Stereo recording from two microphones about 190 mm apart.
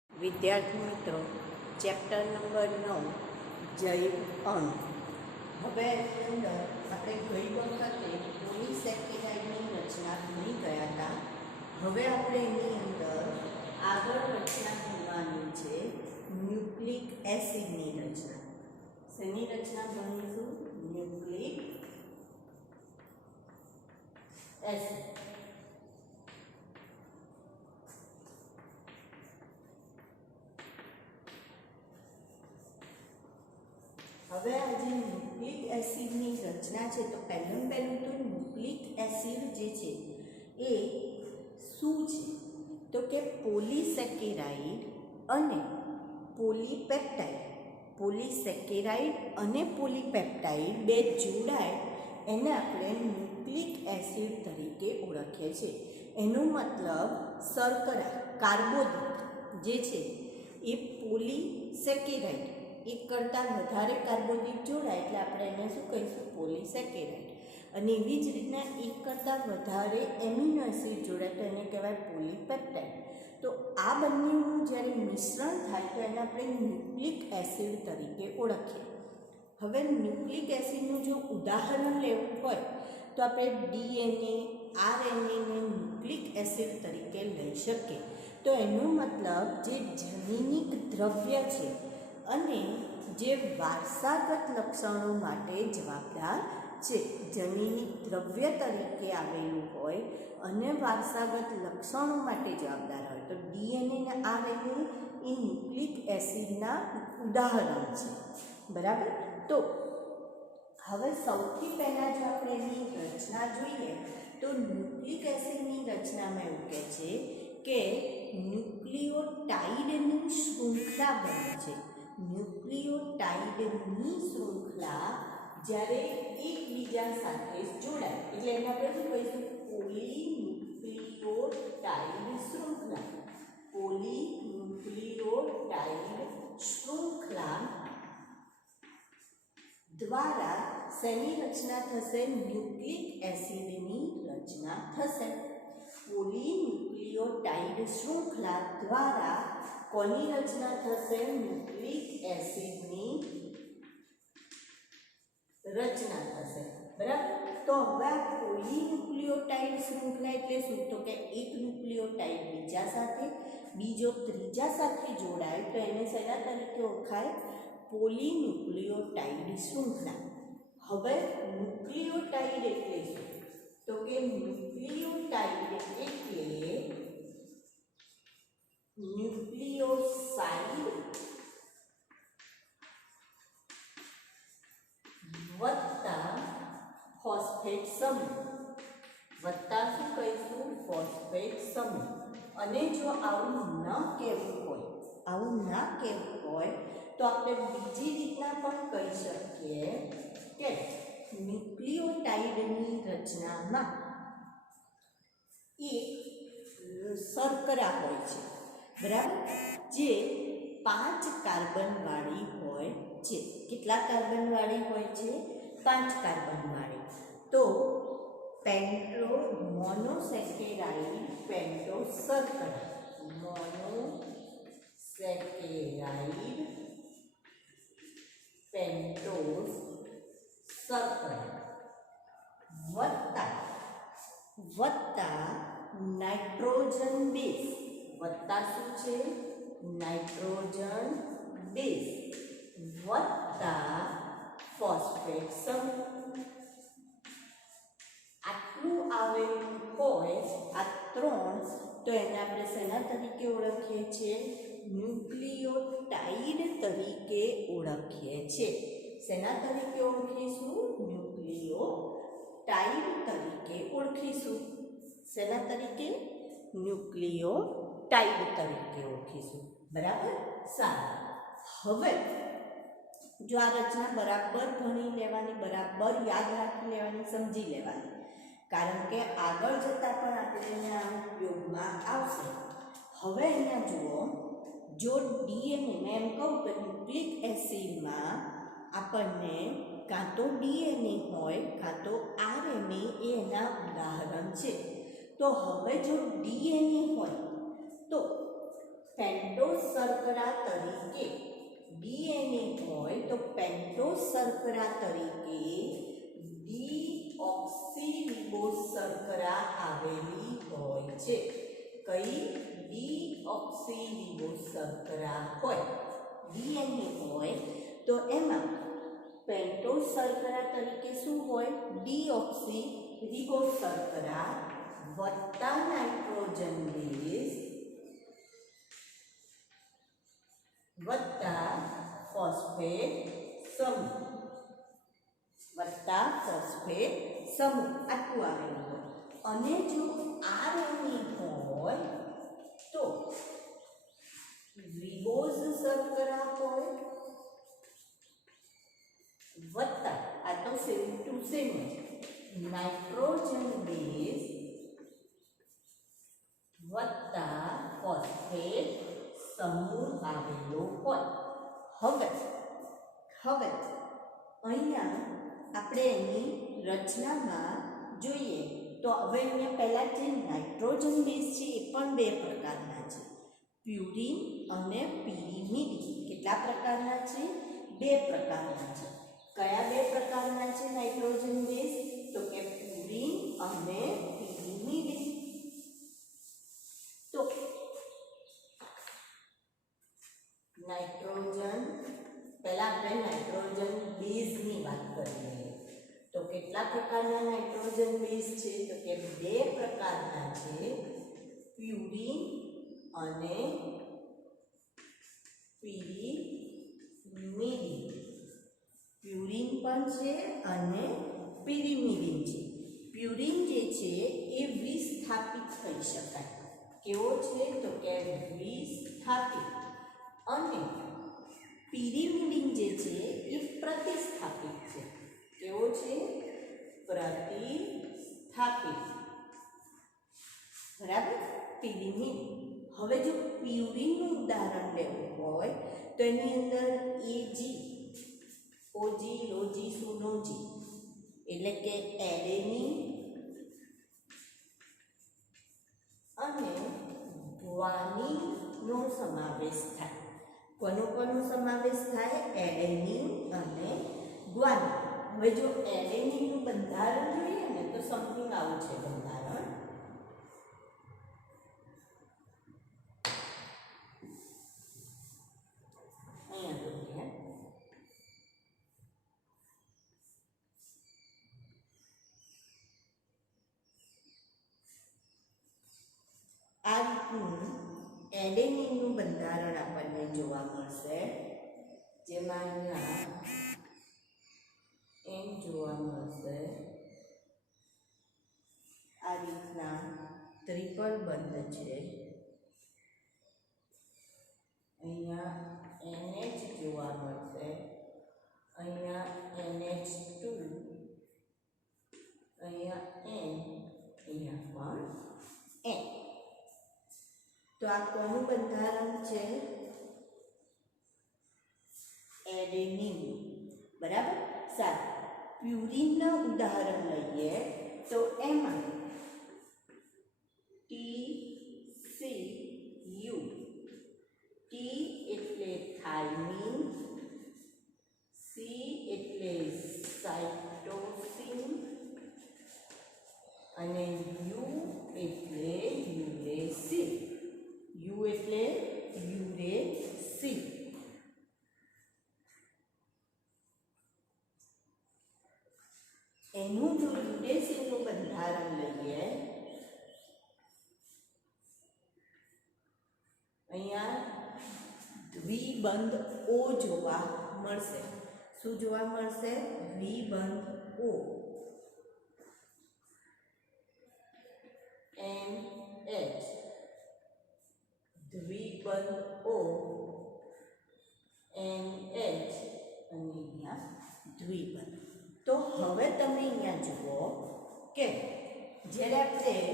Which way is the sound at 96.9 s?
15° right (ahead or behind).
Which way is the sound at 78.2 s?
20° right (ahead or behind).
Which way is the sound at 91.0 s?
25° right (ahead or behind).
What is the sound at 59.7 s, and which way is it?
A woman's voice, 25° right (ahead or behind).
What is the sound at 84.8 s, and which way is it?
A woman's voice, 35° right (ahead or behind).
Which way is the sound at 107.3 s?
15° right (ahead or behind).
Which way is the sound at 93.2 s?
25° right (ahead or behind).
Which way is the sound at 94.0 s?
15° right (ahead or behind).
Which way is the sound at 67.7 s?
35° right (ahead or behind).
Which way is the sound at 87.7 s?
40° right (ahead or behind).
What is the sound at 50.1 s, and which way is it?
A woman's voice, 20° right (ahead or behind).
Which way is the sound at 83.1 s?
20° right (ahead or behind).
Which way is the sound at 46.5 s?
15° left (ahead or behind).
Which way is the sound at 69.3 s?
25° right (ahead or behind).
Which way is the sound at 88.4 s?
25° right (ahead or behind).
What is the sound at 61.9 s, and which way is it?
A woman's voice, 35° right (ahead or behind).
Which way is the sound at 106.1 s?
15° right (ahead or behind).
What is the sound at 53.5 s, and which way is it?
A woman's voice, 20° right (ahead or behind).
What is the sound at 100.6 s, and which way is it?
A woman's voice, 15° right (ahead or behind).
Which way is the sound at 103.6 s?
15° right (ahead or behind).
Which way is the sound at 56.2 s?
20° right (ahead or behind).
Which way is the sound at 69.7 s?
20° right (ahead or behind).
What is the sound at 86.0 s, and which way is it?
A woman's voice, 45° right (ahead or behind).